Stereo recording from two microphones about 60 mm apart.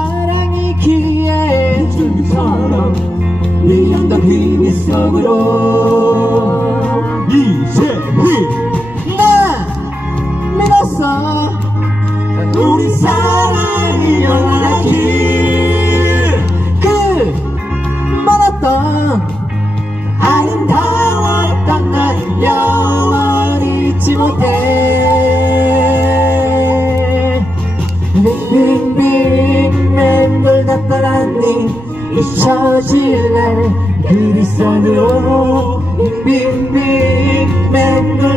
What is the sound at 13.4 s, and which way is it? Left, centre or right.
Music, right.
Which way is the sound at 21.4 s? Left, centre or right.
Right.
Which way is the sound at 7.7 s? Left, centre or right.
Right.